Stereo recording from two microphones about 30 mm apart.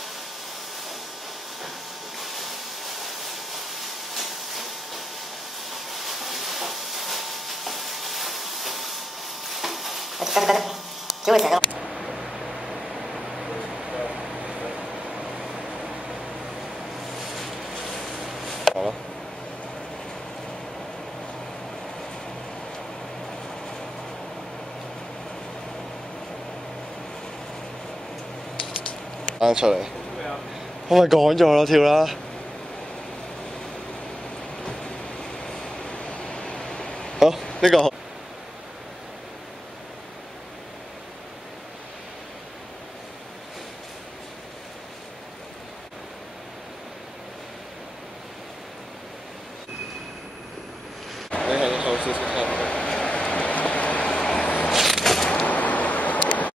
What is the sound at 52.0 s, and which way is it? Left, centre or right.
Vehicle, left.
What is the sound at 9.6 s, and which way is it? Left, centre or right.
Stir, centre.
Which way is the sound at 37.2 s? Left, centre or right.
Centre.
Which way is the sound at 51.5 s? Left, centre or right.
Right.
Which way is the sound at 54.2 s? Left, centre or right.
Left.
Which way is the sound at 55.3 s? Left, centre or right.
Left.